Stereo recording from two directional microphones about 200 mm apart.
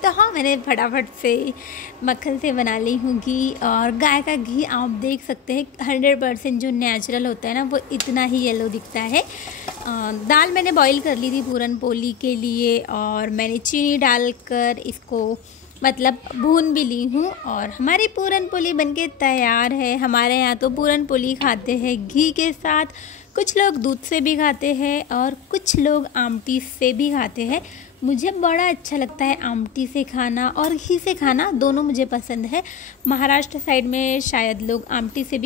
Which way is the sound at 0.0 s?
40° left (ahead or behind).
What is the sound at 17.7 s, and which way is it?
A woman's voice, 40° left (ahead or behind).